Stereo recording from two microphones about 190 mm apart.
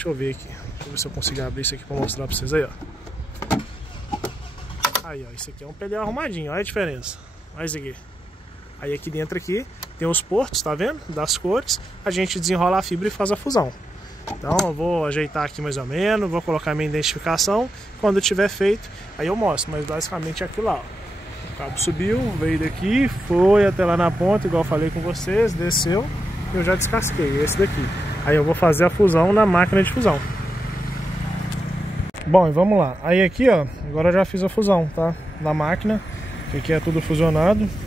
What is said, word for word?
Deixa eu ver aqui. Deixa eu ver se eu consigo abrir isso aqui pra mostrar pra vocês aí, ó. Aí, ó. Isso aqui é um pneu arrumadinho. Olha a diferença. Olha isso aqui. Aí aqui dentro aqui tem os portos, tá vendo? Das cores. A gente desenrola a fibra e faz a fusão. Então eu vou ajeitar aqui mais ou menos. Vou colocar minha identificação. Quando tiver feito, aí eu mostro. Mas basicamente é aquilo lá, ó. O cabo subiu, veio daqui, foi até lá na ponta, igual eu falei com vocês, desceu e eu já descasquei esse daqui. Aí eu vou fazer a fusão na máquina de fusão. Bom, e vamos lá. Aí aqui, ó, agora eu já fiz a fusão, tá? Na máquina, que aqui é tudo fusionado.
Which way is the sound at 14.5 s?
5° left (ahead or behind).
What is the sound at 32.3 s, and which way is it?
A man's voice, 5° right (ahead or behind).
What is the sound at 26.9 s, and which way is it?
Speech, 10° left (ahead or behind).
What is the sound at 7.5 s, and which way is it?
Speech, 5° left (ahead or behind).